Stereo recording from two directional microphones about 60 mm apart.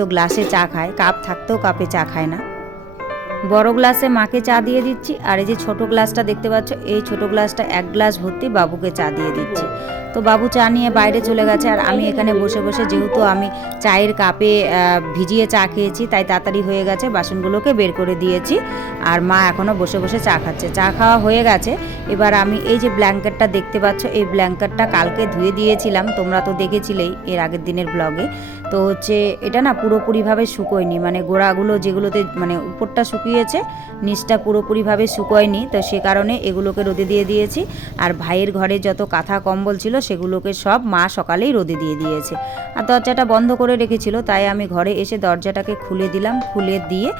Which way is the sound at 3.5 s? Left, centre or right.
Right.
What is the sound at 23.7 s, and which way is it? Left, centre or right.
Speech, right.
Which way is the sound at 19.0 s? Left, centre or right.
Right.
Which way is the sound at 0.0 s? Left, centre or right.
Right.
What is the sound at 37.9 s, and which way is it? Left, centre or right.
Speech, right.